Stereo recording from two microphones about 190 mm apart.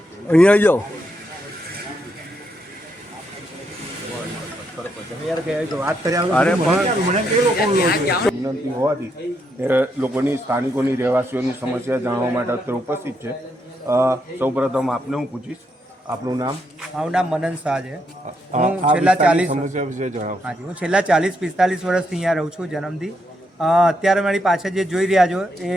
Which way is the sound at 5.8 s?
20° right (ahead or behind).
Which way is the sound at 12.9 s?
10° right (ahead or behind).